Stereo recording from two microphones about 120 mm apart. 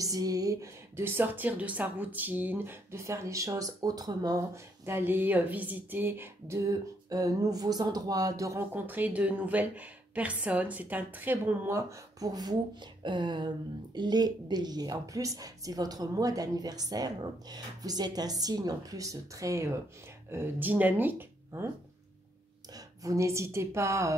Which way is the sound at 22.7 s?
30° right (ahead or behind).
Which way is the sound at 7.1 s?
30° right (ahead or behind).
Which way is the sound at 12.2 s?
35° right (ahead or behind).